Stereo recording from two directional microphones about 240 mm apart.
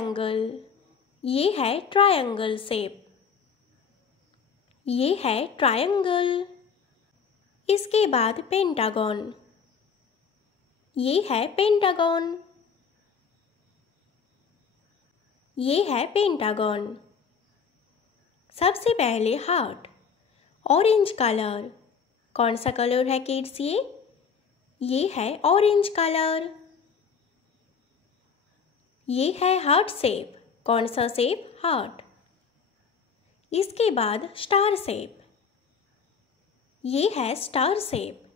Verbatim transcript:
Angle, ये है triangle shape, ये है ट्रायंगल। इसके बाद पेंटागन, ये है पेंटागन, ये है पेंटागन। सबसे पहले हार्ट, ऑरेंज कलर, कौन सा कलर है किड्स ये? ये है ऑरेंज कलर। ये है हार्ट शेप, कौन सा शेप? हार्ट। इसके बाद स्टार शेप, ये है स्टार शेप,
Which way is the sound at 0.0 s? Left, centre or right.
Left.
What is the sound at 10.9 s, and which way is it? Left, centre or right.
A woman's voice, left.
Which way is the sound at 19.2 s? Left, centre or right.
Left.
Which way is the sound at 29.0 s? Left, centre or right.
Left.